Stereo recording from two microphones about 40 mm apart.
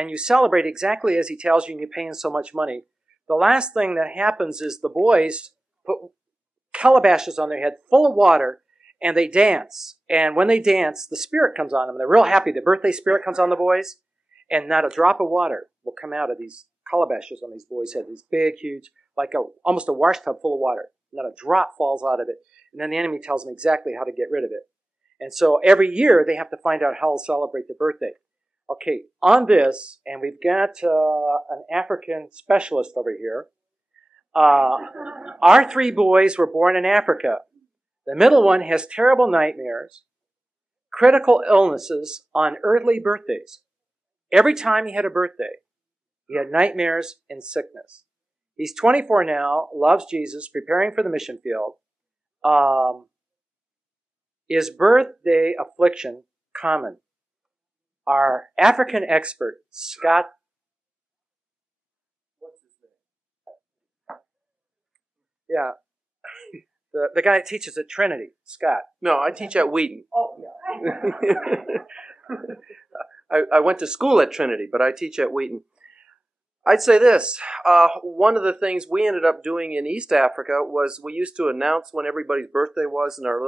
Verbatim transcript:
and you celebrate exactly as he tells you and you're paying so much money, the last thing that happens is the boys put calabashes on their head full of water and they dance. And when they dance, the spirit comes on them. They're real happy. The birthday spirit comes on the boys, and not a drop of water will come out of these calabashes on these boys' heads. These big, huge, like a almost a wash tub full of water. Not a drop falls out of it. And then the enemy tells them exactly how to get rid of it. And so every year they have to find out how to celebrate the birthday. Okay, on this, and we've got uh, an African specialist over here. Uh, our three boys were born in Africa. The middle one has terrible nightmares, critical illnesses on earthly birthdays. Every time he had a birthday, he had nightmares and sickness. He's twenty-four now, loves Jesus, preparing for the mission field. Um, is birthday affliction common? Our African expert, Scott, what's his name? Yeah, the, the guy that teaches at Trinity, Scott. No, I teach at Wheaton. Oh, yeah. I, I went to school at Trinity, but I teach at Wheaton. I'd say this. Uh, one of the things we ended up doing in East Africa was we used to announce when everybody's birthday was in our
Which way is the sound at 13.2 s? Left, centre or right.
Centre.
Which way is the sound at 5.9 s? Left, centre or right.
Centre.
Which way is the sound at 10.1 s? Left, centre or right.
Right.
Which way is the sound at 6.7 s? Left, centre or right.
Right.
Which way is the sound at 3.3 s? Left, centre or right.
Centre.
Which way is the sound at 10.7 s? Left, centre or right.
Centre.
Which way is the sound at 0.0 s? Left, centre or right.
Right.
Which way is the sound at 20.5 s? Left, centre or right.
Centre.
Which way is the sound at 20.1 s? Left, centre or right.
Centre.